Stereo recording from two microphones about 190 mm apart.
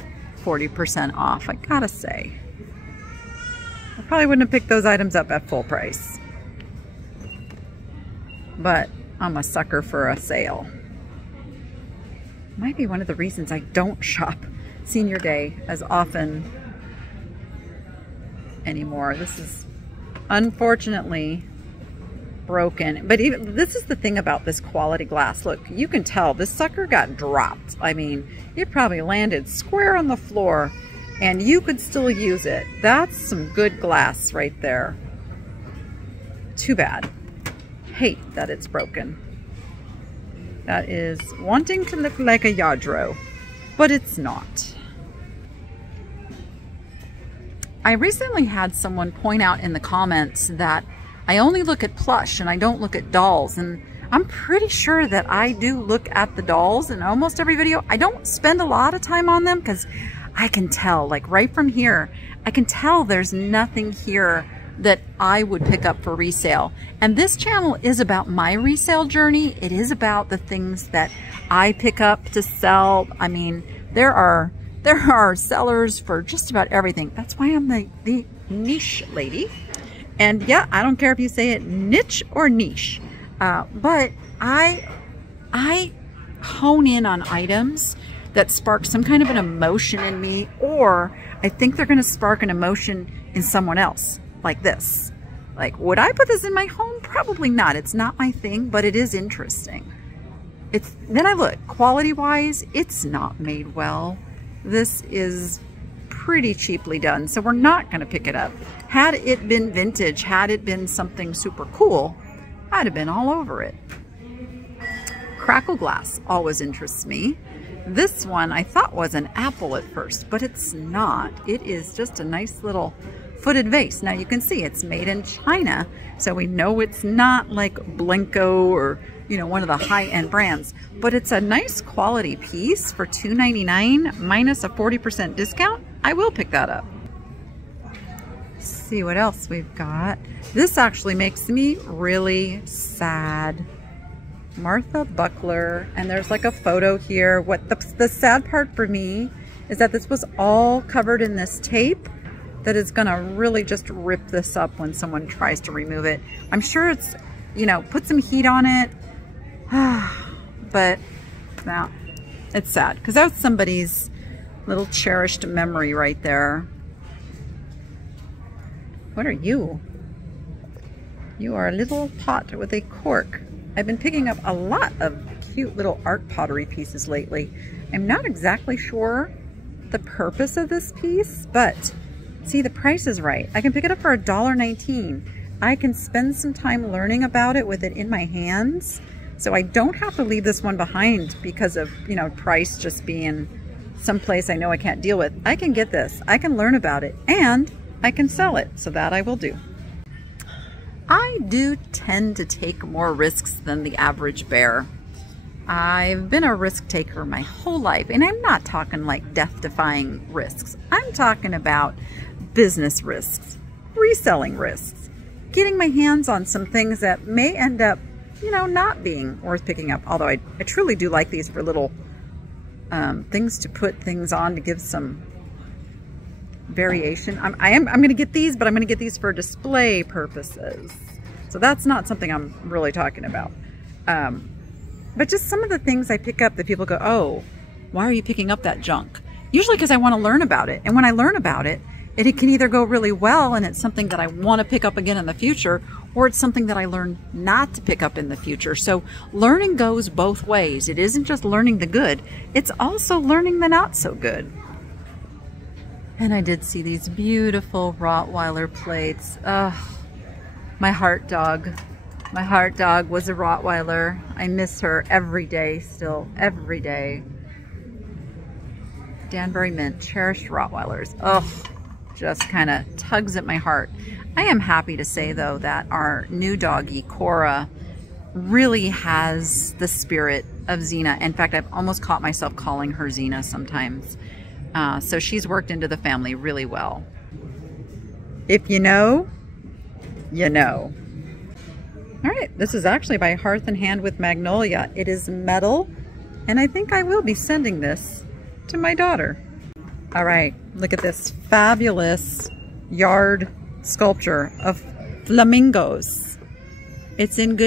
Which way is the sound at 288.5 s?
10° left (ahead or behind).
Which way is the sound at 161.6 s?
15° left (ahead or behind).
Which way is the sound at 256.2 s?
15° left (ahead or behind).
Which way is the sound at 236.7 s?
20° left (ahead or behind).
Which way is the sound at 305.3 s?
30° left (ahead or behind).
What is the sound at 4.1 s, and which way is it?
Speech, 10° left (ahead or behind).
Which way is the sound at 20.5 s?
5° left (ahead or behind).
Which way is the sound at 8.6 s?
10° left (ahead or behind).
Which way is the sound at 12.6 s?
5° left (ahead or behind).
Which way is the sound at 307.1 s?
30° left (ahead or behind).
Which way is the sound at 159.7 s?
15° left (ahead or behind).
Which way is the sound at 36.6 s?
5° left (ahead or behind).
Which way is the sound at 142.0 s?
10° left (ahead or behind).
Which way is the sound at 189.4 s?
15° left (ahead or behind).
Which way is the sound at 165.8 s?
20° left (ahead or behind).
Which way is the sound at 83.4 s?
15° left (ahead or behind).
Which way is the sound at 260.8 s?
10° left (ahead or behind).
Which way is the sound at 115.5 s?
10° left (ahead or behind).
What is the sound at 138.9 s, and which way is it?
Speech, 10° left (ahead or behind).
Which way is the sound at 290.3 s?
5° left (ahead or behind).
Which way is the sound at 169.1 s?
5° left (ahead or behind).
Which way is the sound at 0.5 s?
15° left (ahead or behind).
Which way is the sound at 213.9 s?
10° left (ahead or behind).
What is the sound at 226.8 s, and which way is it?
Speech, 10° left (ahead or behind).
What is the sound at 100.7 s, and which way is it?
Speech, 10° left (ahead or behind).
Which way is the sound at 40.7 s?
5° left (ahead or behind).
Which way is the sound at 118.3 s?
10° left (ahead or behind).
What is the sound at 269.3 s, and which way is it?
A woman's voice, 10° left (ahead or behind).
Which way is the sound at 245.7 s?
15° left (ahead or behind).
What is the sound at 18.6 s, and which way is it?
Speech, 5° left (ahead or behind).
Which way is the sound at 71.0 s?
10° left (ahead or behind).